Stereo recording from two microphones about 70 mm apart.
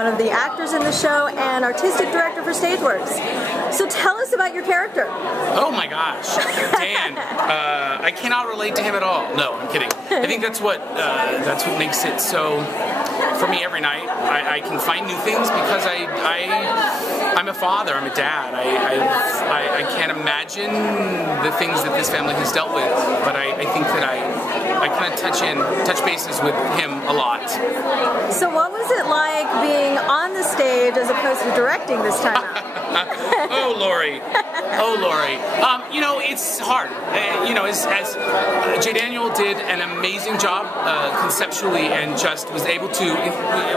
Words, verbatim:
One of the actors in the show and artistic director for Stageworks. So tell us about your character. Oh my gosh, Dan. uh, I cannot relate to him at all. No, I'm kidding. I think that's what uh, that's what makes it so. For me, every night I, I can find new things because I, I I'm a father. I'm a dad. I I, I can't imagine the things that this family has dealt with, but I, I think that I I kind of touch in touch bases with him a lot. So what was it like being on the stage as opposed to directing this time out? Oh, Lori. Oh, Lori. Um, you know, it's hard. Uh, you know, as, as uh, J. Daniel did an amazing job uh, conceptually and just was able to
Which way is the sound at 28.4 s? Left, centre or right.
Centre.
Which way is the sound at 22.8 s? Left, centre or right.
Centre.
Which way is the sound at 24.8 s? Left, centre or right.
Centre.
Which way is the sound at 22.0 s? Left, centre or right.
Centre.